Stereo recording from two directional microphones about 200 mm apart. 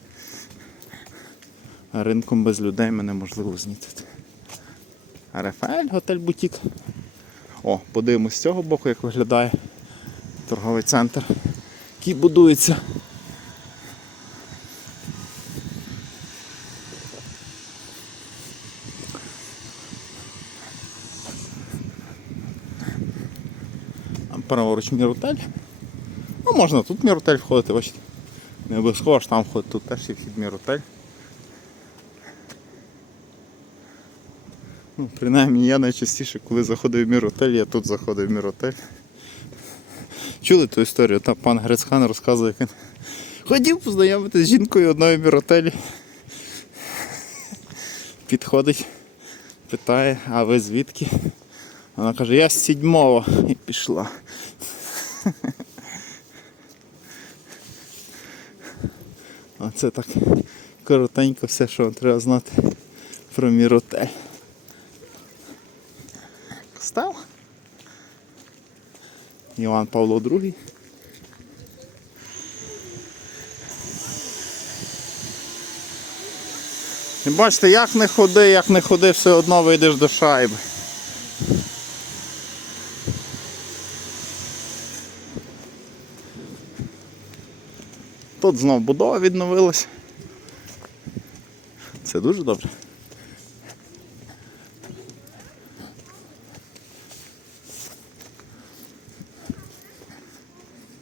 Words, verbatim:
А ринком без людей мене можливо знітити. Рафаель, готель Бутік. О, подивимось з цього боку, як виглядає торговий центр, який будується. Праворуч Міротель. Ну, можна тут Міротель входити, бачите. Не обов'язково аж там входить, тут теж є вхід Міротель. Ну, принаймні я найчастіше, коли заходив в Міротель, я тут заходив в Міротель. Чули ту історію? Там пан Грецхан розказує, як він хотів познайомитися з жінкою одної в Міротелі. Підходить, питає, а ви звідки? Вона каже, я з сідьмого, і пішла. Оце так коротенько все, що вам треба знати про Міротель. Костел? Іван Павло другий. І бачите, як не ходи, як не ходи, все одно вийдеш до шайби. Тут знов будова відновилась. Це дуже добре.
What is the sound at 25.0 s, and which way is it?
Speech, 35° left (ahead or behind).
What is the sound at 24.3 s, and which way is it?
Speech, 25° left (ahead or behind).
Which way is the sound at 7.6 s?
15° right (ahead or behind).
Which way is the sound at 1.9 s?
35° left (ahead or behind).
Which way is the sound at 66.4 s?
15° left (ahead or behind).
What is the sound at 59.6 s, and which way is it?
Speech, 35° left (ahead or behind).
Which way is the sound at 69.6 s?
40° left (ahead or behind).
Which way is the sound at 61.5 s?
50° left (ahead or behind).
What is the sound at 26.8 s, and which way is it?
Speech, 25° left (ahead or behind).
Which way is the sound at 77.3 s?
10° left (ahead or behind).